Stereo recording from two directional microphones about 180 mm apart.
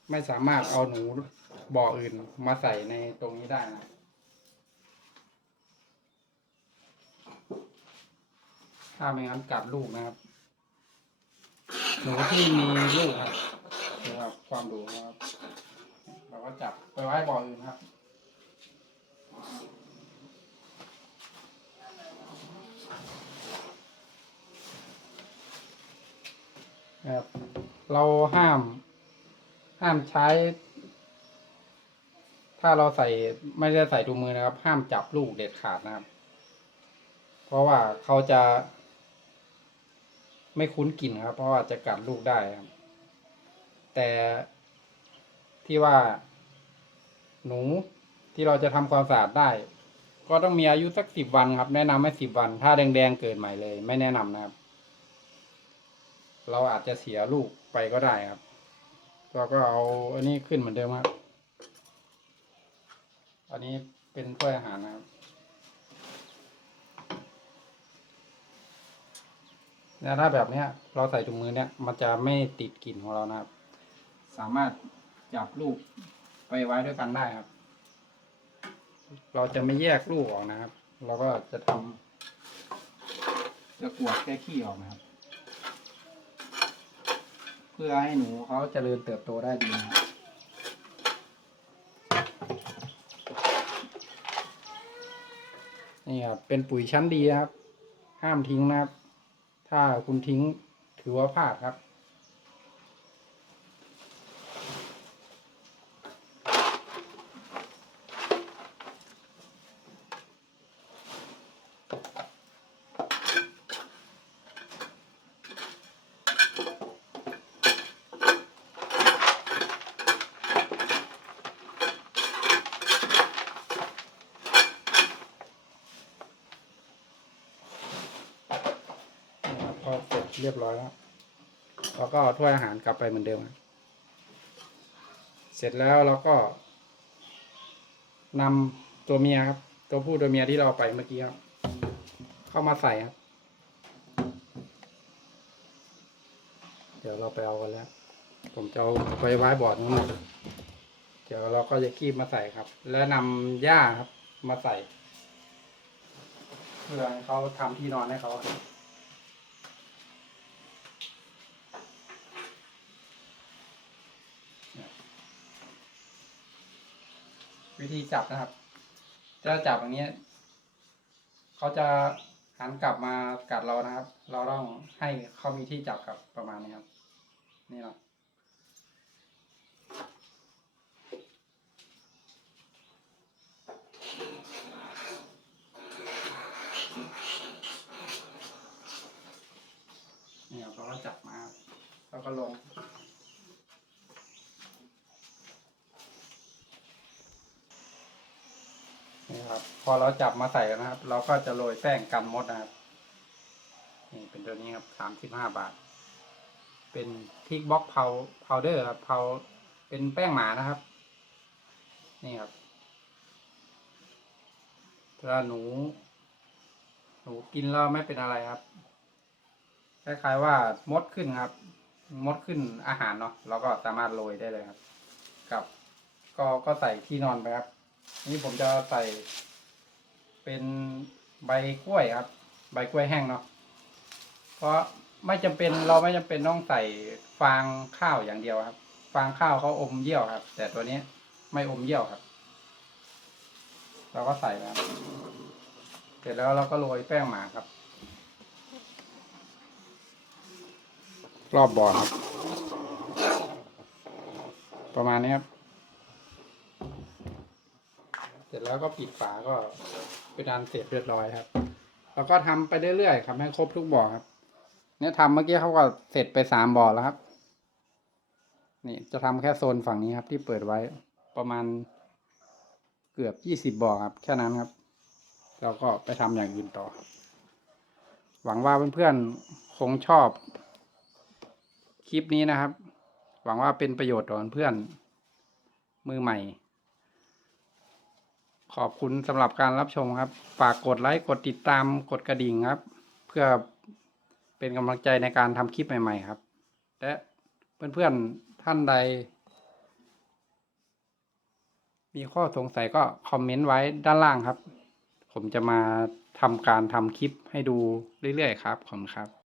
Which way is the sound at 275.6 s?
40° left (ahead or behind).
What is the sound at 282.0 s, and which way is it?
Speech, 5° left (ahead or behind).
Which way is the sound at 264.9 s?
20° left (ahead or behind).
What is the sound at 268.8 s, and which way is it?
Speech, 20° left (ahead or behind).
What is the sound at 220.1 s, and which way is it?
Speech, 5° left (ahead or behind).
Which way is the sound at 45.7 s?
35° left (ahead or behind).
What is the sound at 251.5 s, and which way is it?
Speech, 40° left (ahead or behind).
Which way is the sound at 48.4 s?
35° left (ahead or behind).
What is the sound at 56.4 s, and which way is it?
Speech, 40° left (ahead or behind).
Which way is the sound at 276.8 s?
20° left (ahead or behind).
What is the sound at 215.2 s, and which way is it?
Speech, 10° left (ahead or behind).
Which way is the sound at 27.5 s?
35° left (ahead or behind).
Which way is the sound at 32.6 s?
35° left (ahead or behind).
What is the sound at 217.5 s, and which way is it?
Speech, 15° left (ahead or behind).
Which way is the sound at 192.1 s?
5° left (ahead or behind).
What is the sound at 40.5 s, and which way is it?
Speech, 35° left (ahead or behind).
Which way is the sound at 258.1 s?
25° left (ahead or behind).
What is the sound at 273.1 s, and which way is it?
Speech, 20° left (ahead or behind).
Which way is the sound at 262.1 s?
50° left (ahead or behind).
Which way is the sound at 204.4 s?
10° left (ahead or behind).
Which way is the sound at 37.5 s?
35° left (ahead or behind).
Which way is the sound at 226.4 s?
15° left (ahead or behind).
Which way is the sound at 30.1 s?
35° left (ahead or behind).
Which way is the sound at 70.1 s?
20° left (ahead or behind).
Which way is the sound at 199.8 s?
15° left (ahead or behind).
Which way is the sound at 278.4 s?
10° right (ahead or behind).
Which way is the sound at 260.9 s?
50° left (ahead or behind).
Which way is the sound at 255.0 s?
35° left (ahead or behind).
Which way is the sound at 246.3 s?
10° left (ahead or behind).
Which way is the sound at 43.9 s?
40° left (ahead or behind).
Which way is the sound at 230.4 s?
5° left (ahead or behind).